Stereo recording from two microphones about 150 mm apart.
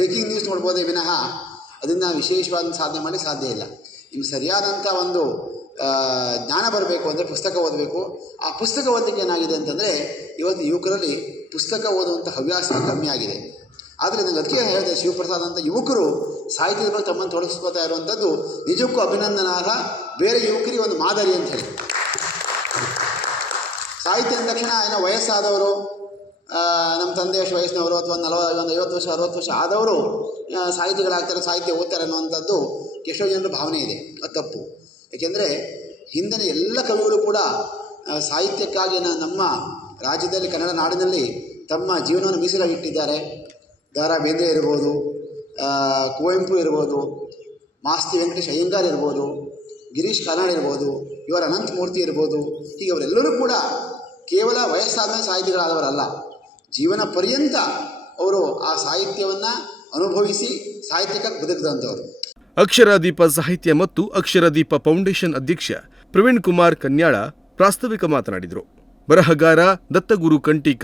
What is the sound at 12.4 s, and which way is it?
A man's voice, 25° left (ahead or behind).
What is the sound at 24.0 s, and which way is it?
A man's voice, 30° left (ahead or behind).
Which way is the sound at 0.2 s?
30° left (ahead or behind).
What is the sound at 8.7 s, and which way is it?
A man's voice, 25° left (ahead or behind).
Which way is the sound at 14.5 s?
25° left (ahead or behind).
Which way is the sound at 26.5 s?
30° left (ahead or behind).